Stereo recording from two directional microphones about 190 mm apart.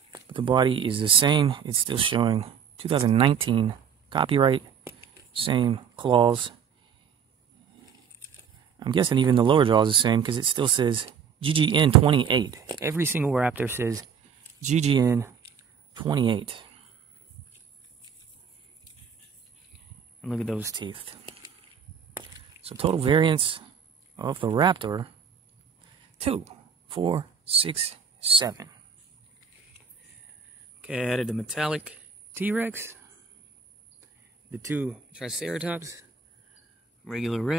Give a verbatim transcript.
But the body is the same. It's still showing two thousand nineteen copyright. Same claws. I'm guessing even the lower jaw is the same because it still says G G N twenty-eight. Every single Raptor says G G N twenty-eight. And look at those teeth. So total variance of the Raptor, two, four, six, seven. Okay, I added the metallic T-Rex, the two Triceratops, regular red.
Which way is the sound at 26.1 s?
30° right (ahead or behind).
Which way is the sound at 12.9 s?
10° right (ahead or behind).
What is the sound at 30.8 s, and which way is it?
Speech, 5° right (ahead or behind).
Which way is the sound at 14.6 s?
35° right (ahead or behind).